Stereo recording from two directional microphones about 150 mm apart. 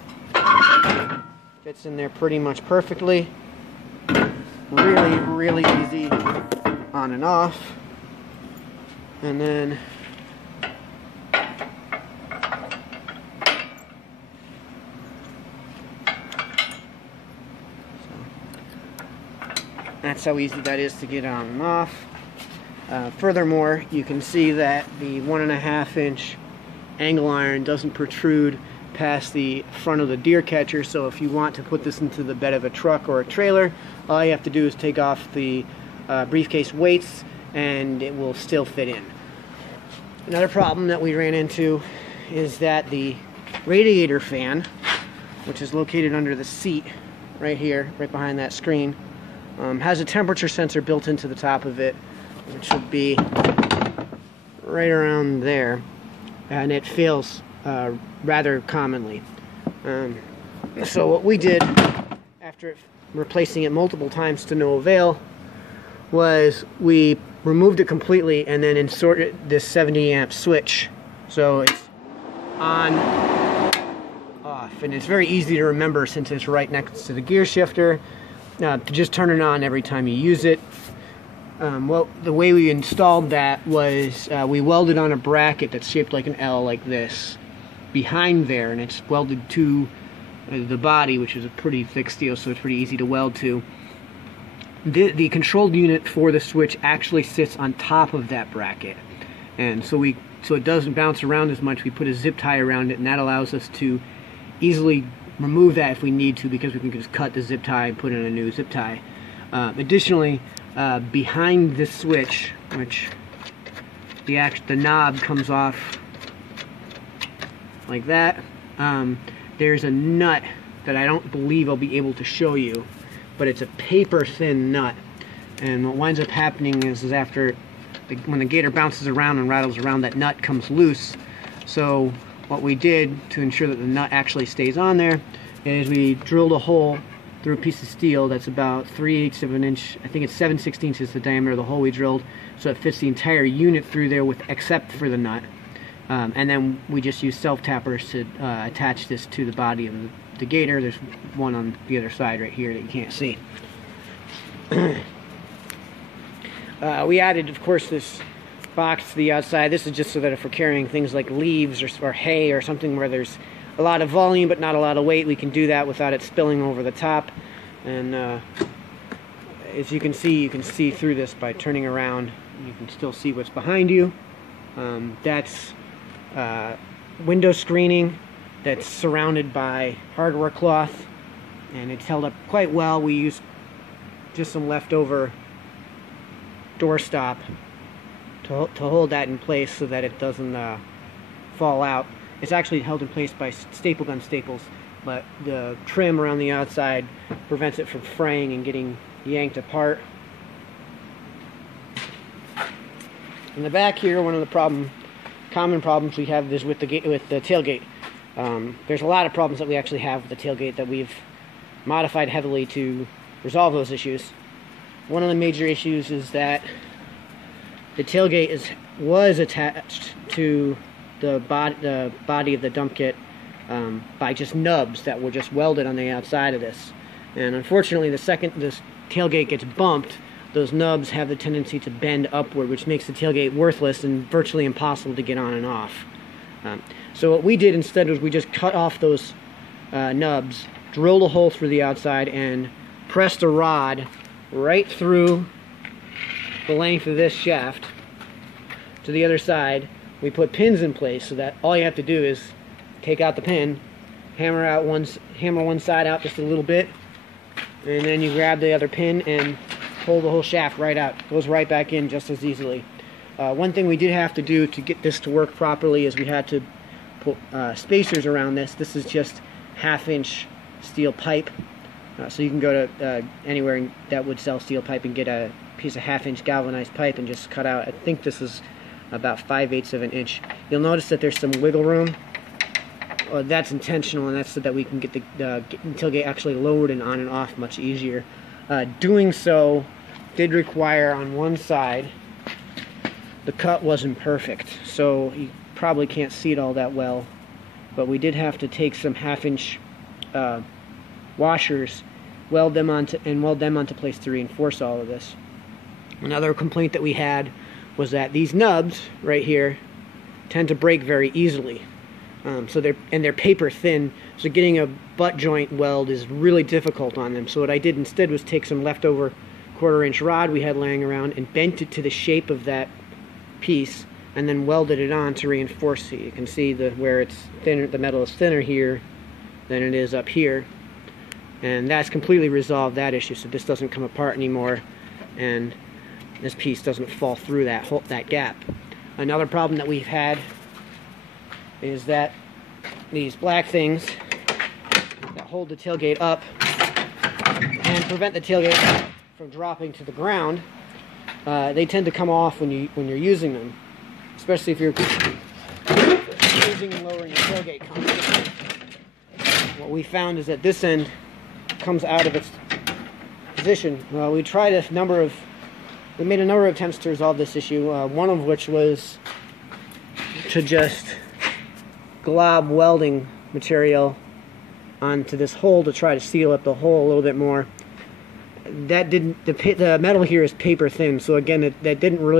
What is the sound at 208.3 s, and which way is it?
Speech, 10° left (ahead or behind).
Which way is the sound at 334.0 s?
20° left (ahead or behind).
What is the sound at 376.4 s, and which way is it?
Speech, 30° left (ahead or behind).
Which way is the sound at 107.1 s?
25° left (ahead or behind).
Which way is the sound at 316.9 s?
25° left (ahead or behind).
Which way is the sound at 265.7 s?
15° left (ahead or behind).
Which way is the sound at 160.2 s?
10° left (ahead or behind).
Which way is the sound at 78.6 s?
Centre (ahead or behind).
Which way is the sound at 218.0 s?
5° left (ahead or behind).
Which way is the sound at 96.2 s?
35° left (ahead or behind).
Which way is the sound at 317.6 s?
5° left (ahead or behind).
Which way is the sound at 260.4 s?
Centre (ahead or behind).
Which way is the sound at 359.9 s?
10° left (ahead or behind).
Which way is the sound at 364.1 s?
25° left (ahead or behind).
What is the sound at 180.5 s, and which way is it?
Speech, 10° left (ahead or behind).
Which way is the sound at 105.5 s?
25° left (ahead or behind).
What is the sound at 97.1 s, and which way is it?
Speech, 15° left (ahead or behind).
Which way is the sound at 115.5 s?
40° left (ahead or behind).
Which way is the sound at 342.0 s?
15° left (ahead or behind).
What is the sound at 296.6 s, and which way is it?
Speech, 25° left (ahead or behind).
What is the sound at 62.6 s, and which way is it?
Speech, 5° left (ahead or behind).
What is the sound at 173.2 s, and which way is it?
Speech, 20° left (ahead or behind).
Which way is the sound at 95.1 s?
20° left (ahead or behind).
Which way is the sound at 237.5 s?
5° left (ahead or behind).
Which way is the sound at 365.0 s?
25° left (ahead or behind).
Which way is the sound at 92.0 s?
25° left (ahead or behind).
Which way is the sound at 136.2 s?
20° left (ahead or behind).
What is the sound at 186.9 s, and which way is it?
Speech, 10° left (ahead or behind).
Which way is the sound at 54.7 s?
5° right (ahead or behind).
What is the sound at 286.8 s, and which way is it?
Speech, 20° left (ahead or behind).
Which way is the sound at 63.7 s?
15° left (ahead or behind).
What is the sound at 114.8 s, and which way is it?
Speech, 30° left (ahead or behind).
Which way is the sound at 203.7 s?
5° left (ahead or behind).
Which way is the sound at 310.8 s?
25° left (ahead or behind).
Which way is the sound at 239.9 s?
10° left (ahead or behind).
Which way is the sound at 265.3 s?
25° left (ahead or behind).